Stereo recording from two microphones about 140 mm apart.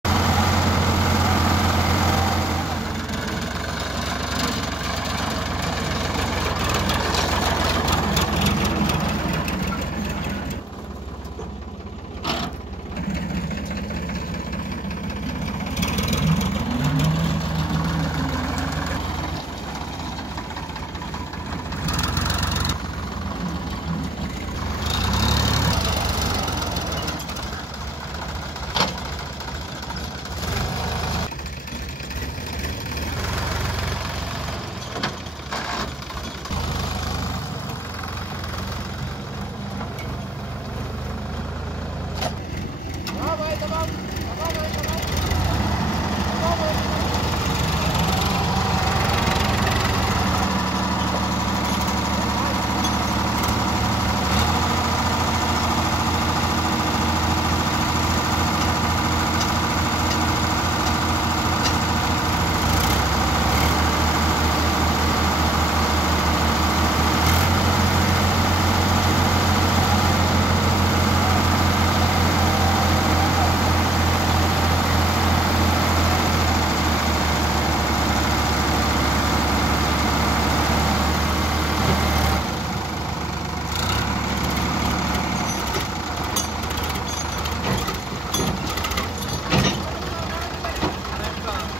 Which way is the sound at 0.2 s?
10° left (ahead or behind).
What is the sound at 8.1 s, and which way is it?
Vehicle, 60° left (ahead or behind).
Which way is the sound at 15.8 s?
60° left (ahead or behind).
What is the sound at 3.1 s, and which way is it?
Vehicle, centre (ahead or behind).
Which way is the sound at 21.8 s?
20° left (ahead or behind).